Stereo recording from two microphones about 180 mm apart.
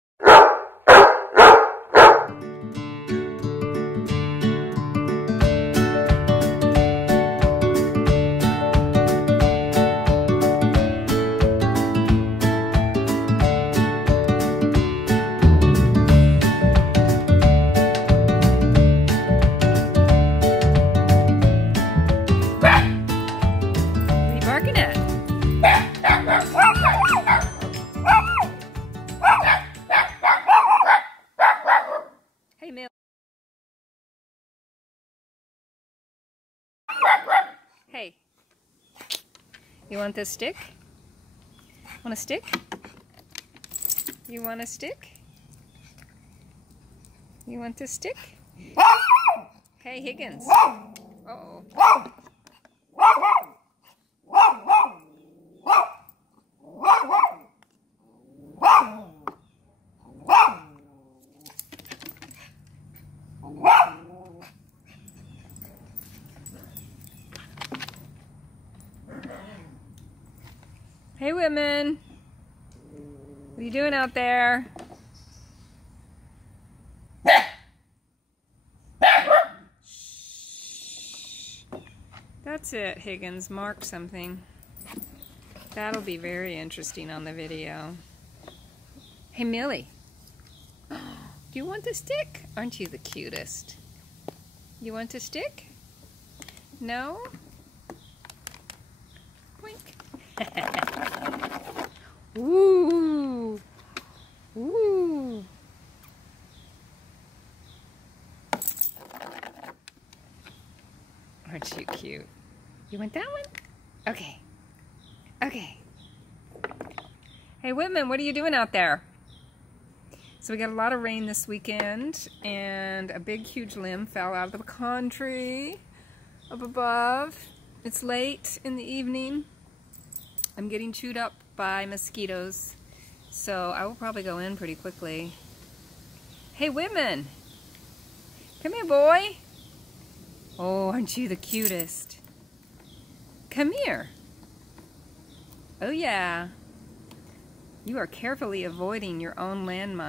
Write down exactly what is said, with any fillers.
Hey, you want this stick? Want a stick? You want a stick? You want this stick? Hey, Higgins. Uh-oh. Hey, women. What are you doing out there? Shh. That's it, Higgins. Mark something. That'll be very interesting on the video. Hey, Millie. Do you want a stick? Aren't you the cutest? You want a stick? No? Ooh. Ooh. Aren't you cute? You want that one? Okay. Okay. Hey, Whitman, what are you doing out there? So we got a lot of rain this weekend, and a big, huge limb fell out of the pecan tree up above. It's late in the evening. I'm getting chewed up by mosquitoes, so I will probably go in pretty quickly. Hey, Whitman! Come here, boy! Oh, aren't you the cutest? Come here! Oh yeah! You are carefully avoiding your own landmine.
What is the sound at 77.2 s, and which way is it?
Dog, centre (ahead or behind).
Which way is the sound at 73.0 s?
Centre (ahead or behind).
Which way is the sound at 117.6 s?
5° left (ahead or behind).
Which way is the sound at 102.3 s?
Centre (ahead or behind).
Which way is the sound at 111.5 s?
Centre (ahead or behind).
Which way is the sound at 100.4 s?
Centre (ahead or behind).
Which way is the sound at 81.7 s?
20° right (ahead or behind).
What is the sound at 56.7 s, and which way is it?
Dog, 25° left (ahead or behind).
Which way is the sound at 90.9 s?
Centre (ahead or behind).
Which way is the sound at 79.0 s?
35° right (ahead or behind).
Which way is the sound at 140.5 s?
Centre (ahead or behind).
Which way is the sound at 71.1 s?
5° left (ahead or behind).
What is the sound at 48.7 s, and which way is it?
Dog, 20° left (ahead or behind).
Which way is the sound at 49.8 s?
Centre (ahead or behind).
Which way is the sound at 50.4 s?
15° left (ahead or behind).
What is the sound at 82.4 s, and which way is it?
A woman's voice, 5° left (ahead or behind).